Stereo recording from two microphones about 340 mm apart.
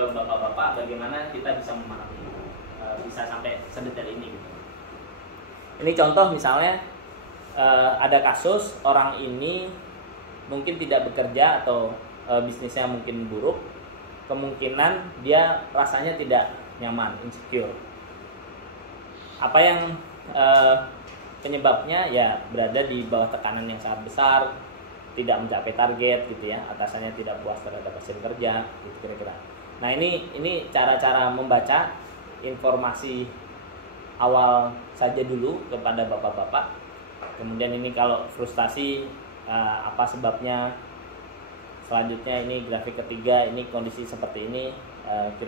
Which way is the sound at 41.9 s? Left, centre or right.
Centre.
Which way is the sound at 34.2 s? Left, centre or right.
Centre.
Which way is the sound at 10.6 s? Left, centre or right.
Centre.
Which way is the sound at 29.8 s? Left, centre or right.
Centre.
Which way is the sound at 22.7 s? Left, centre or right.
Centre.